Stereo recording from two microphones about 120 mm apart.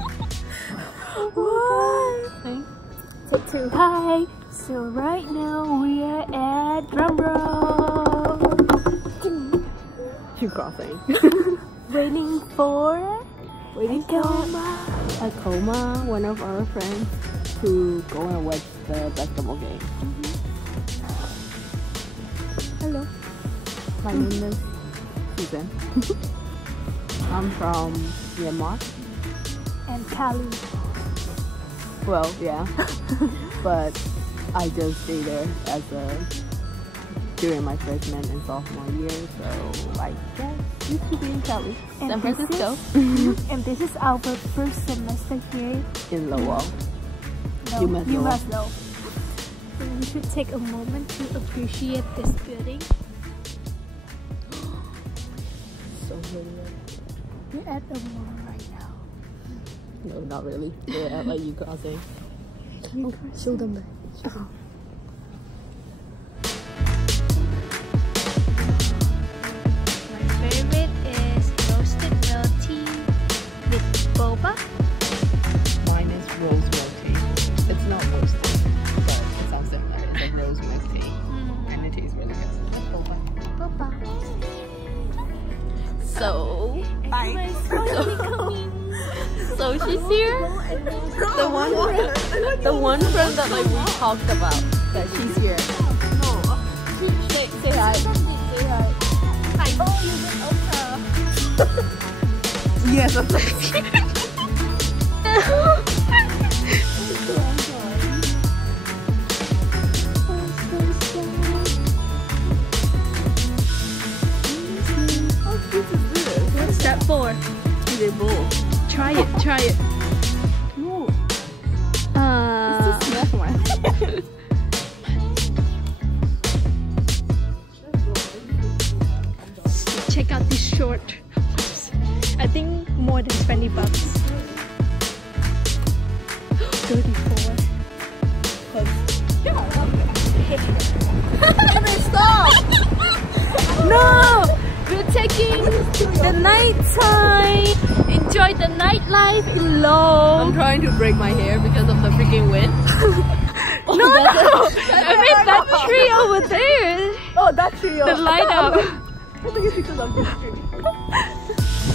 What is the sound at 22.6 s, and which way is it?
Music, centre (ahead or behind).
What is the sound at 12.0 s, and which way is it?
Speech, 20° left (ahead or behind).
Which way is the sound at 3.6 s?
5° left (ahead or behind).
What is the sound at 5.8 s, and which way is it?
Speech, 15° left (ahead or behind).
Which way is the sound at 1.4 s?
20° left (ahead or behind).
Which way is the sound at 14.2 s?
Centre (ahead or behind).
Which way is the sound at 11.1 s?
30° left (ahead or behind).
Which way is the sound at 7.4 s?
10° left (ahead or behind).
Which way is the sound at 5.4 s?
Centre (ahead or behind).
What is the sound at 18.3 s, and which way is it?
Speech, centre (ahead or behind).